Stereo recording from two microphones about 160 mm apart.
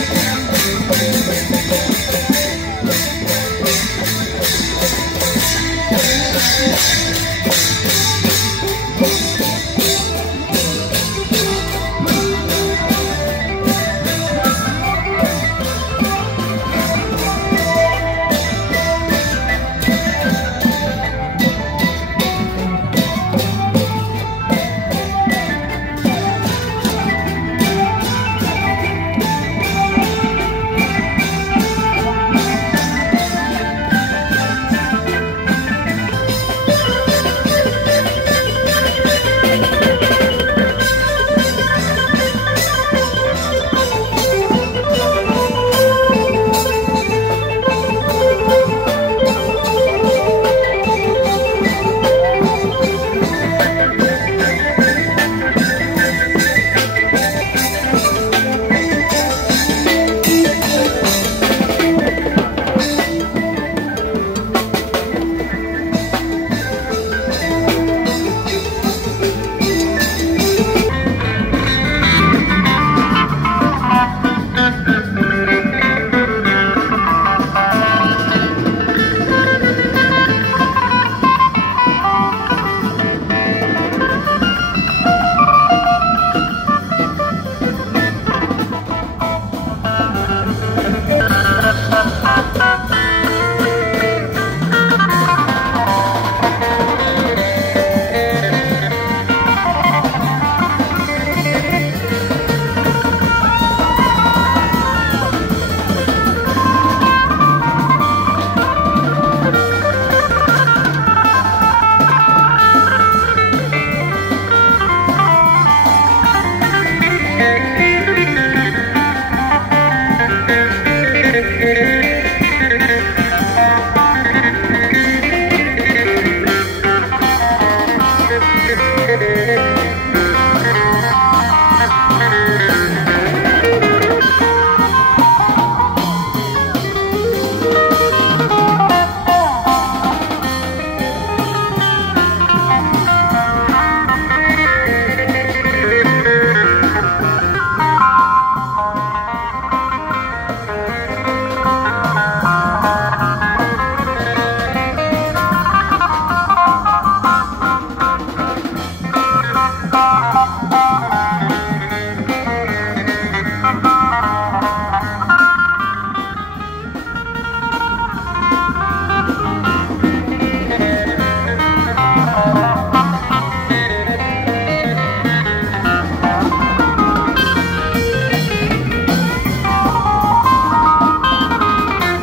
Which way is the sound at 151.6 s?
10° right (ahead or behind).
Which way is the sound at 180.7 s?
20° left (ahead or behind).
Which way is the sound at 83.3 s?
15° left (ahead or behind).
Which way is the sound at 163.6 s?
5° right (ahead or behind).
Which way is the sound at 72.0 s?
10° right (ahead or behind).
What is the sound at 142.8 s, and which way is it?
Music, 65° left (ahead or behind).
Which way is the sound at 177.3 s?
Centre (ahead or behind).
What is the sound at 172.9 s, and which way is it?
Music, 10° left (ahead or behind).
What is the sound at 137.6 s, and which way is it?
Music, 30° left (ahead or behind).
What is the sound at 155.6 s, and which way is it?
Music, 10° right (ahead or behind).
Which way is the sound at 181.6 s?
5° left (ahead or behind).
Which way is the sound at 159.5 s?
15° right (ahead or behind).